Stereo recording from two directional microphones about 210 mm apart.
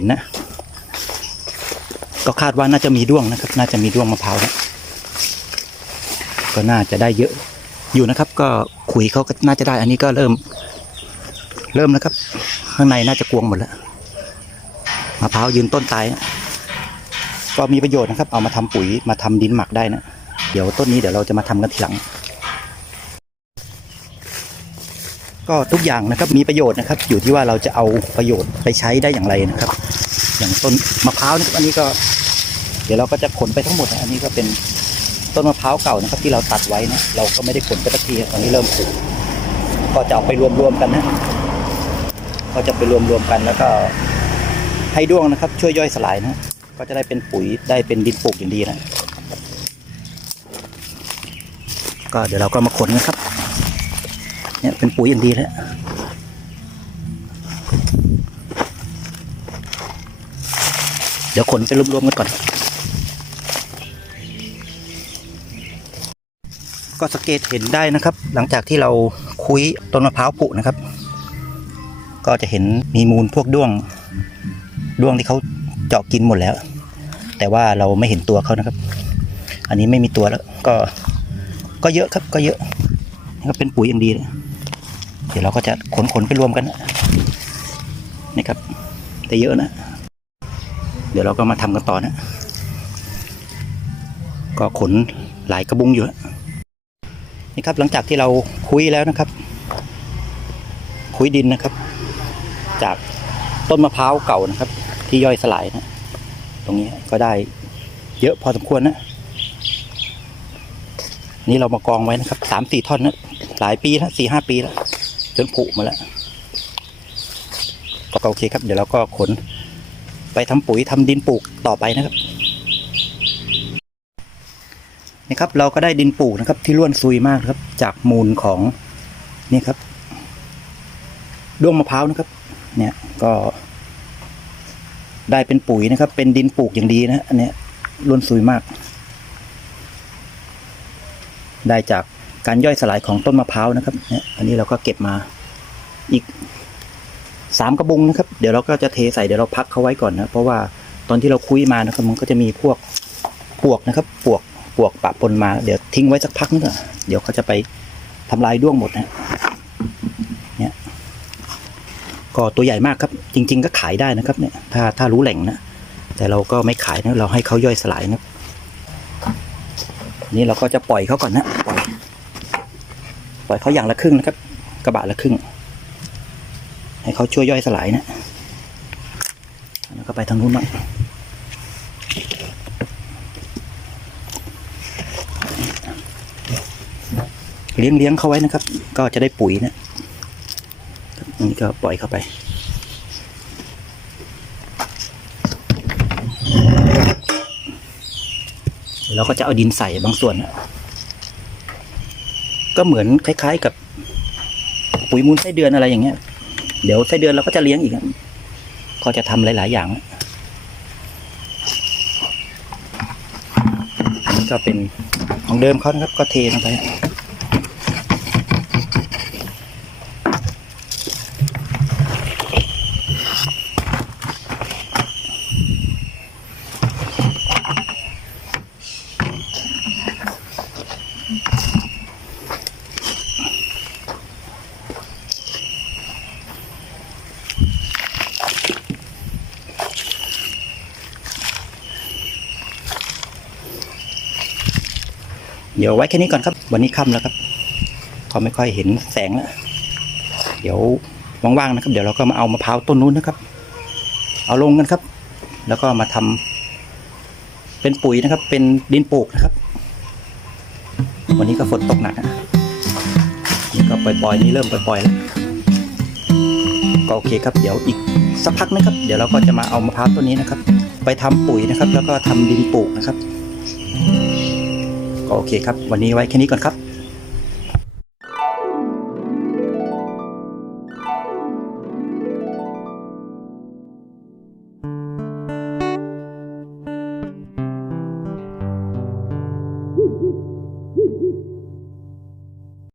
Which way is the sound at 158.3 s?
5° left (ahead or behind).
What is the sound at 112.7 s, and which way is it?
Speech, 5° right (ahead or behind).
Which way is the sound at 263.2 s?
Centre (ahead or behind).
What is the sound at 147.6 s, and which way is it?
Speech, 10° left (ahead or behind).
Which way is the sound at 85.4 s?
Centre (ahead or behind).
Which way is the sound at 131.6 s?
5° left (ahead or behind).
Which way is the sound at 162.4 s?
5° left (ahead or behind).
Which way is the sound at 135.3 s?
5° left (ahead or behind).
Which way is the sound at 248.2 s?
Centre (ahead or behind).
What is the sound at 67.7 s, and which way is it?
Speech, centre (ahead or behind).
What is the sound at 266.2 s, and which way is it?
Speech, centre (ahead or behind).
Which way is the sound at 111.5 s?
Centre (ahead or behind).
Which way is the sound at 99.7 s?
15° left (ahead or behind).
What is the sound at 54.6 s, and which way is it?
Speech, 10° right (ahead or behind).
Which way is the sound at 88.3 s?
5° left (ahead or behind).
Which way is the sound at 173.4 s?
10° right (ahead or behind).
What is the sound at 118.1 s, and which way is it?
Speech, centre (ahead or behind).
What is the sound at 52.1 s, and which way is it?
Speech, 10° right (ahead or behind).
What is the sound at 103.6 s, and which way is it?
Speech, 5° right (ahead or behind).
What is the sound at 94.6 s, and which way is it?
Speech, 5° left (ahead or behind).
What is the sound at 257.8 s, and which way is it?
Speech, centre (ahead or behind).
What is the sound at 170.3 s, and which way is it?
Speech, 5° right (ahead or behind).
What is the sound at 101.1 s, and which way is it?
Speech, centre (ahead or behind).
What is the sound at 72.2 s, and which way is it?
Speech, centre (ahead or behind).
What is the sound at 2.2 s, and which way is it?
Speech, 5° left (ahead or behind).